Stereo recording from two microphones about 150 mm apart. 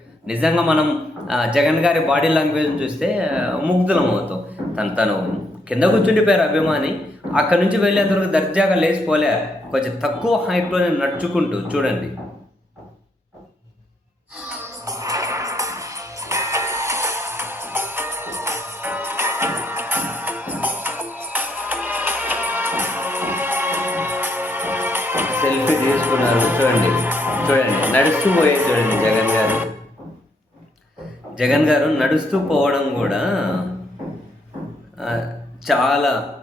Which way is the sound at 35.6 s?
Centre (ahead or behind).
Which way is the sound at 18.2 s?
15° right (ahead or behind).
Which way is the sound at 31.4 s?
5° right (ahead or behind).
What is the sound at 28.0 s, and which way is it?
Speech, 10° right (ahead or behind).